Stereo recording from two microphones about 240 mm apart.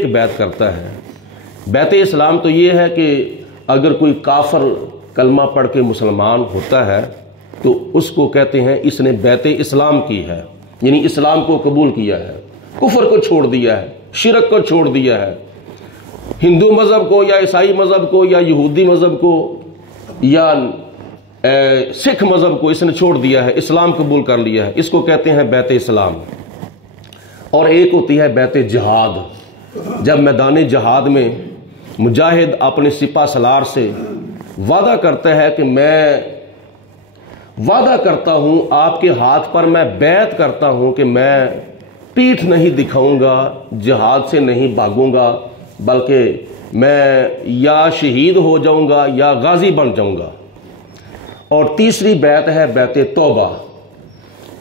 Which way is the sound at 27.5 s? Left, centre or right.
Left.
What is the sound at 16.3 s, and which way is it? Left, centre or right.
Speech, left.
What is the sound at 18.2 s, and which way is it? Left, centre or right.
A man's voice, left.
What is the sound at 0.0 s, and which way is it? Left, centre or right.
Speech, left.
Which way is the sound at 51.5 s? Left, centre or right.
Left.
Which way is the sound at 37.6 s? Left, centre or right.
Left.